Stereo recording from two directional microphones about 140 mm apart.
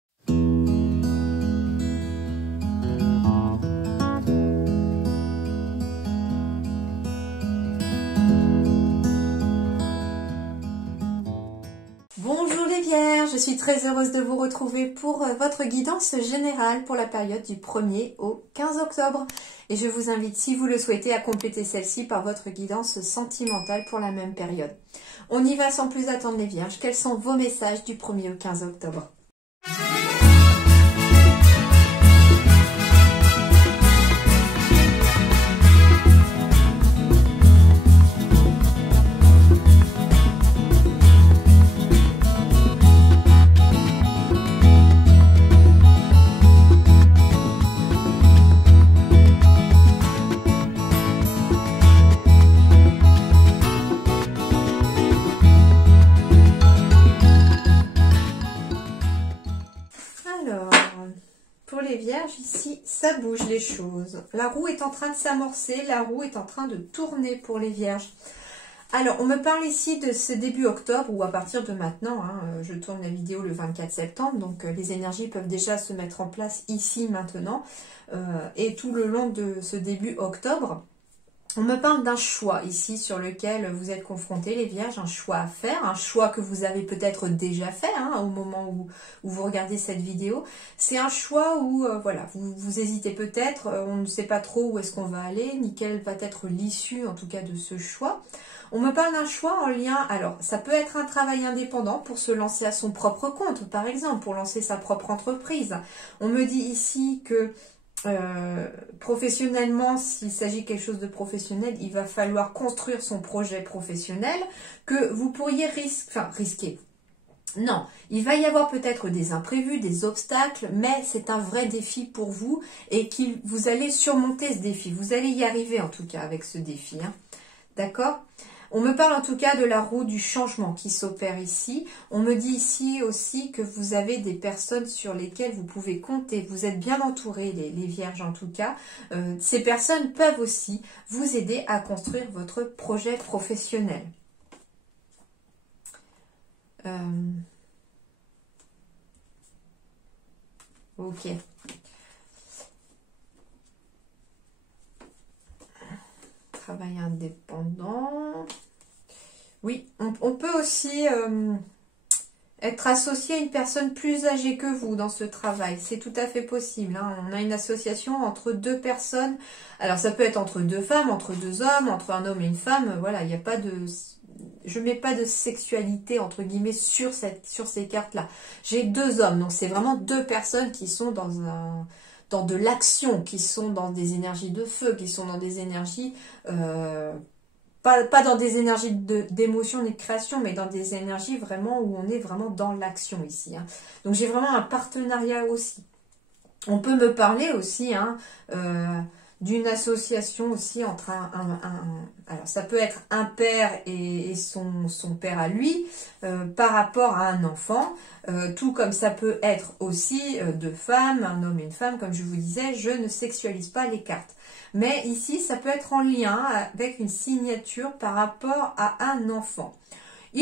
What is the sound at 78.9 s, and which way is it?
Speech, 25° left (ahead or behind).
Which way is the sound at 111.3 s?
30° left (ahead or behind).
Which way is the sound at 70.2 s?
20° left (ahead or behind).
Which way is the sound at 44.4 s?
Centre (ahead or behind).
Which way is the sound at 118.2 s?
15° left (ahead or behind).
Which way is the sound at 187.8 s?
25° left (ahead or behind).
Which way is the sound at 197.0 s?
20° left (ahead or behind).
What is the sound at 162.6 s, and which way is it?
A woman's voice, 5° left (ahead or behind).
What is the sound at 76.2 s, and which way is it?
Speech, 45° left (ahead or behind).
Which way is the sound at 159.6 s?
10° left (ahead or behind).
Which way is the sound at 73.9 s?
25° left (ahead or behind).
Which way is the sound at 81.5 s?
20° left (ahead or behind).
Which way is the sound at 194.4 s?
25° left (ahead or behind).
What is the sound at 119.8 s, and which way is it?
A woman's voice, 25° left (ahead or behind).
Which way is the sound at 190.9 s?
25° left (ahead or behind).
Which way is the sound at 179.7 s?
25° left (ahead or behind).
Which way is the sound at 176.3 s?
20° left (ahead or behind).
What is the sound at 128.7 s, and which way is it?
Speech, 15° left (ahead or behind).